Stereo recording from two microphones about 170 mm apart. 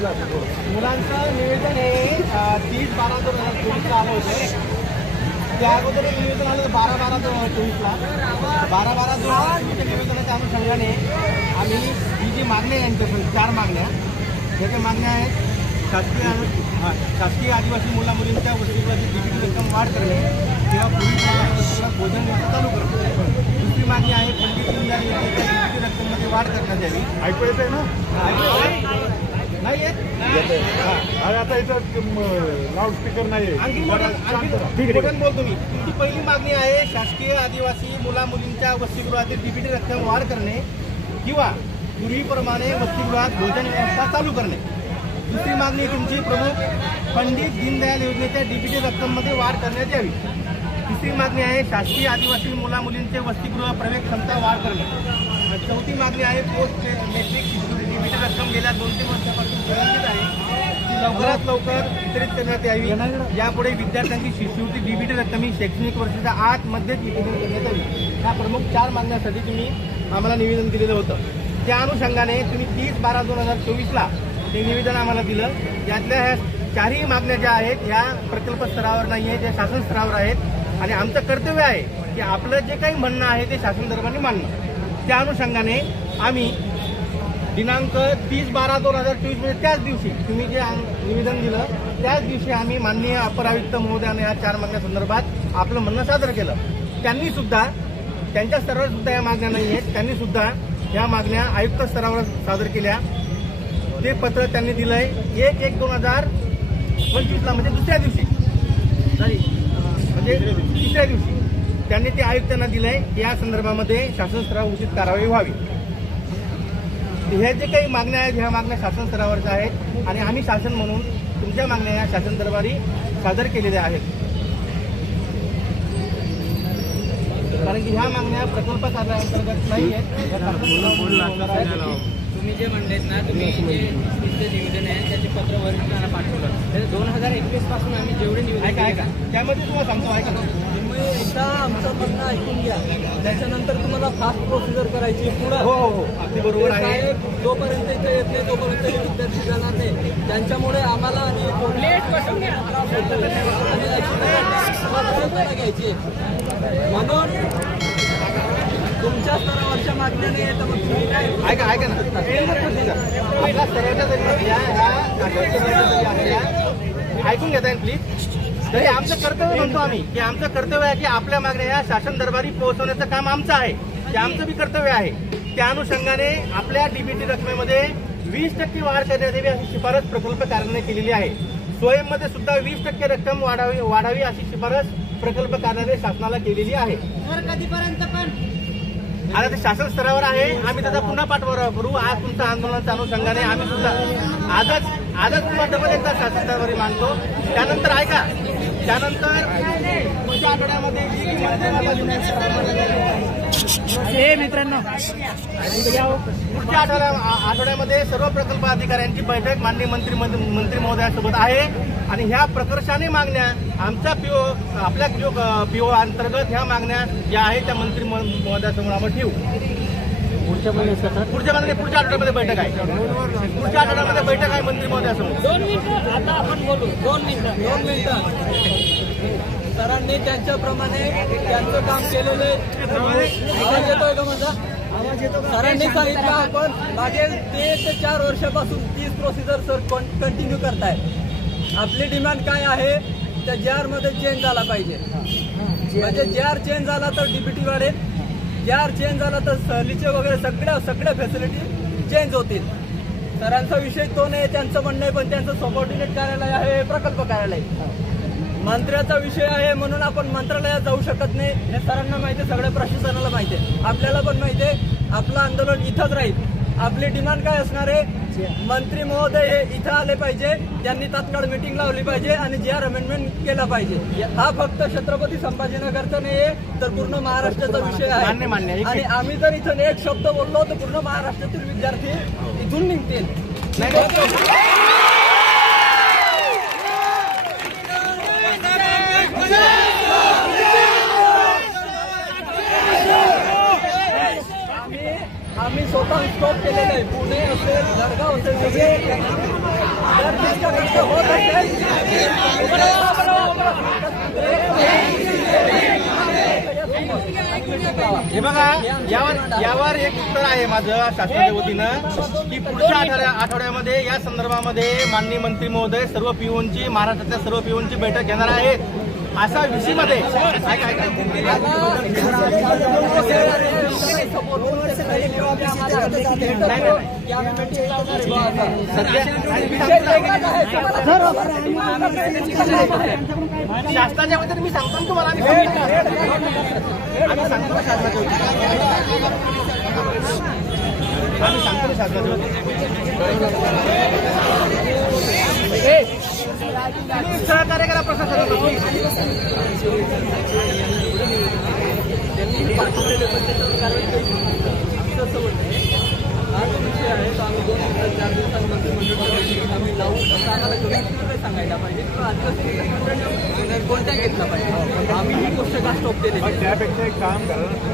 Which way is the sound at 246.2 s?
15° left (ahead or behind).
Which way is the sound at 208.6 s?
15° left (ahead or behind).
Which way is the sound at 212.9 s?
10° left (ahead or behind).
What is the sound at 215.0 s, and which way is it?
Speech, 10° left (ahead or behind).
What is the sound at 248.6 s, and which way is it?
Speech, 10° left (ahead or behind).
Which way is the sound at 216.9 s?
Centre (ahead or behind).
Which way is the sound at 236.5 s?
15° left (ahead or behind).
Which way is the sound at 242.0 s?
15° left (ahead or behind).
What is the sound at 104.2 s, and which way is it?
Speech, 15° left (ahead or behind).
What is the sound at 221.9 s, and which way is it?
Speech, 5° left (ahead or behind).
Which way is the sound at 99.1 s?
10° left (ahead or behind).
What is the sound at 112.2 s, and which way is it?
Speech, 10° left (ahead or behind).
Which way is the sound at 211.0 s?
10° left (ahead or behind).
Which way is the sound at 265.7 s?
5° left (ahead or behind).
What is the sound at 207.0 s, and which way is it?
Vehicle, 20° left (ahead or behind).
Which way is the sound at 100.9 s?
10° left (ahead or behind).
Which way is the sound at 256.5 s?
10° left (ahead or behind).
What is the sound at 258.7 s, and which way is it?
Speech, 10° left (ahead or behind).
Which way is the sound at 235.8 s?
30° left (ahead or behind).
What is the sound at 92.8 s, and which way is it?
Speech, 15° left (ahead or behind).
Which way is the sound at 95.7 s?
20° left (ahead or behind).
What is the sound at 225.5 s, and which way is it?
Speech, 40° left (ahead or behind).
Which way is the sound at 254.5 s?
10° left (ahead or behind).